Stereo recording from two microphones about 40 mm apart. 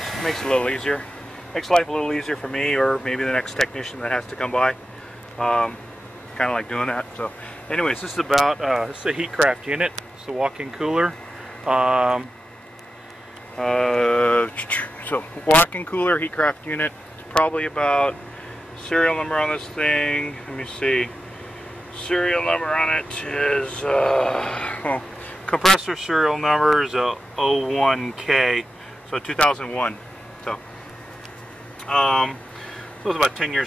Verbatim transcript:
Makes it a little easier. Makes life a little easier for me, or maybe the next technician that has to come by. Um, kind of like doing that. So anyways, this is about uh, this is a Heatcraft unit. It's a walk-in cooler. Um, uh, so walk-in cooler Heatcraft unit. It's probably about serial number on this thing. Let me see. Serial number on it is uh, well, compressor serial number is a oh one K, so two thousand one. So, um, so it's about ten years.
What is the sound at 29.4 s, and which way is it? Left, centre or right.
Speech, left.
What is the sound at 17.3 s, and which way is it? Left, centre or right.
Speech, left.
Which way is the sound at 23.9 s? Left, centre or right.
Centre.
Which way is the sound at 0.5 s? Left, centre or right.
Left.